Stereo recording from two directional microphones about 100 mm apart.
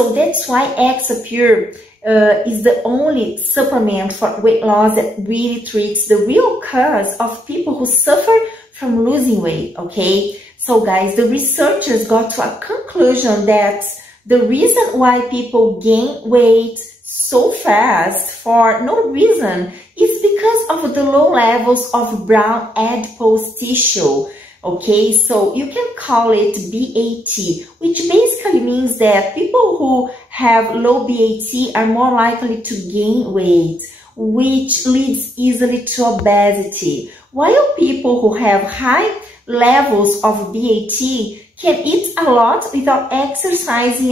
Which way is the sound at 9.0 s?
15° right (ahead or behind).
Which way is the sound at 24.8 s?
15° right (ahead or behind).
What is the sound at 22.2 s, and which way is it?
A woman's voice, 15° right (ahead or behind).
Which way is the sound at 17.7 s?
20° right (ahead or behind).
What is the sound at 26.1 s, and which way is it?
A woman's voice, 5° right (ahead or behind).